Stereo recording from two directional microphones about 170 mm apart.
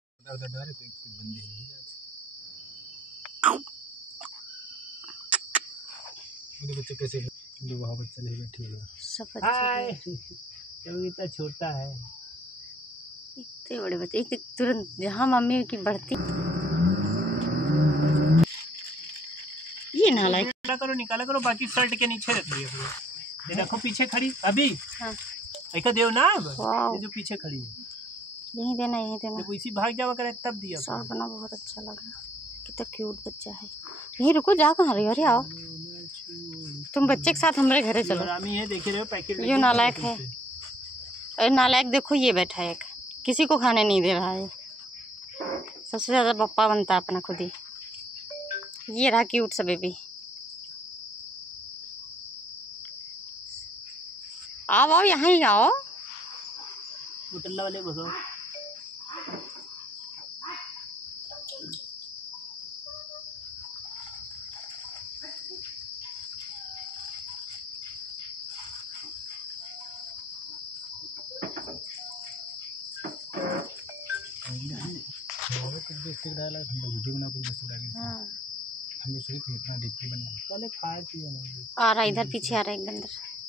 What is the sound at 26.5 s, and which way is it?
Speech, 10° left (ahead or behind).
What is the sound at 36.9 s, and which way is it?
Speech, 5° left (ahead or behind).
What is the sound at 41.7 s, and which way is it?
Speech, 5° right (ahead or behind).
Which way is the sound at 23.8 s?
65° left (ahead or behind).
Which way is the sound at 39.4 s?
5° left (ahead or behind).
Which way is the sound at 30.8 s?
10° left (ahead or behind).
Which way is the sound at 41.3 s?
5° left (ahead or behind).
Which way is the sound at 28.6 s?
5° left (ahead or behind).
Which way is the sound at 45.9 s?
5° right (ahead or behind).